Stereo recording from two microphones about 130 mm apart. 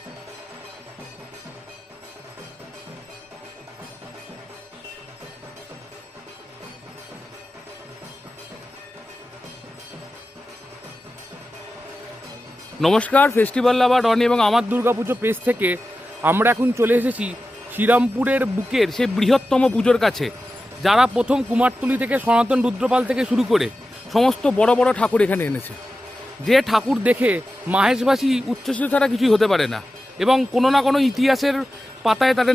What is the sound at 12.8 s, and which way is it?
Speech, 5° left (ahead or behind).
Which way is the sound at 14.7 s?
20° right (ahead or behind).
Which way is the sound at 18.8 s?
Centre (ahead or behind).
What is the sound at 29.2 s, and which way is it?
A man's voice, centre (ahead or behind).